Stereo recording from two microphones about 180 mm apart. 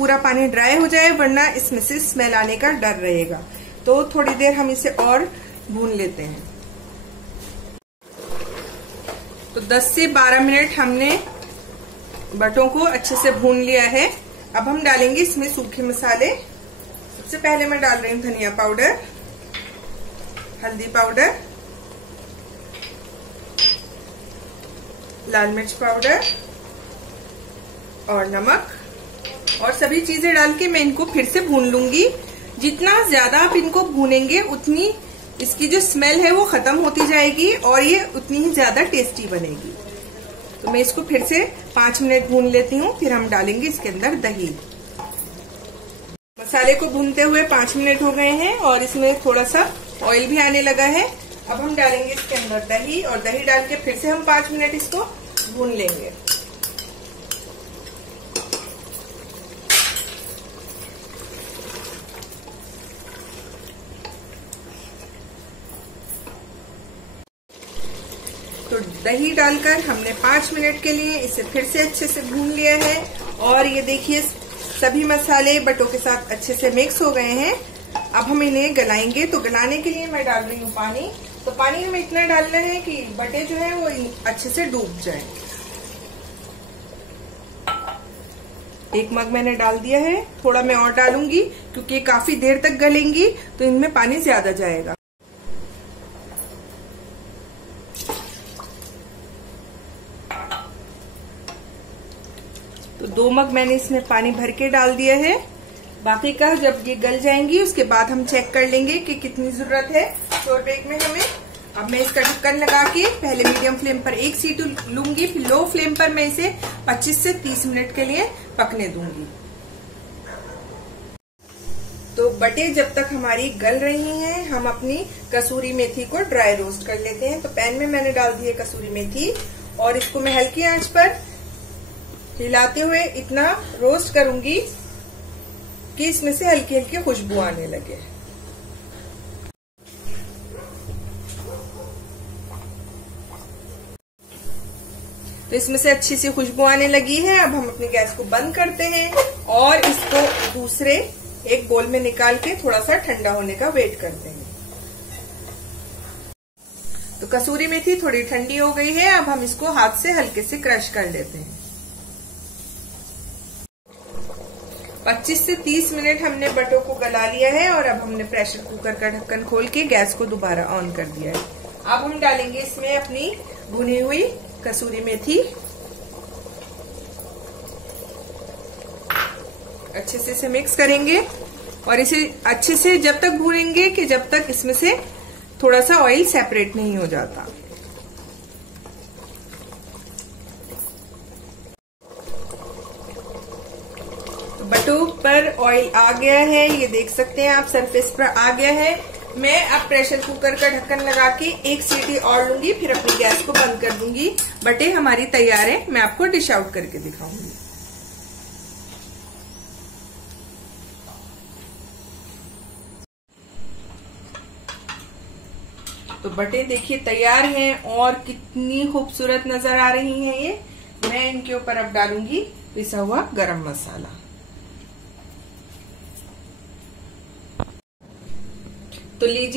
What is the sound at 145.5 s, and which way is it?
A woman's voice, 50° left (ahead or behind).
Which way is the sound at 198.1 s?
70° right (ahead or behind).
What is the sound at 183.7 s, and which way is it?
Speech, 60° right (ahead or behind).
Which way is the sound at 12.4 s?
55° right (ahead or behind).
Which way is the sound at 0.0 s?
60° right (ahead or behind).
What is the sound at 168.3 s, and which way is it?
A woman's voice, 60° right (ahead or behind).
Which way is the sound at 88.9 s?
40° right (ahead or behind).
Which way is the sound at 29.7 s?
65° right (ahead or behind).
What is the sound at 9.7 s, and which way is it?
A woman's voice, 65° right (ahead or behind).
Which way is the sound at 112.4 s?
65° right (ahead or behind).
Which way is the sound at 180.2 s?
65° right (ahead or behind).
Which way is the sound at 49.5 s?
50° right (ahead or behind).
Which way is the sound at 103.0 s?
50° right (ahead or behind).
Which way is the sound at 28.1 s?
60° right (ahead or behind).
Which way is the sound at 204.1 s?
65° right (ahead or behind).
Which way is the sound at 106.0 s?
40° right (ahead or behind).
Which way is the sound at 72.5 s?
60° right (ahead or behind).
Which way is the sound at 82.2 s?
50° right (ahead or behind).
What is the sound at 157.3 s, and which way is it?
A woman's voice, 70° right (ahead or behind).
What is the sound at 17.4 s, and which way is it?
A woman's voice, 60° right (ahead or behind).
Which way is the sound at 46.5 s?
50° right (ahead or behind).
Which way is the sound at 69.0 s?
65° right (ahead or behind).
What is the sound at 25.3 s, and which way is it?
A woman's voice, 70° right (ahead or behind).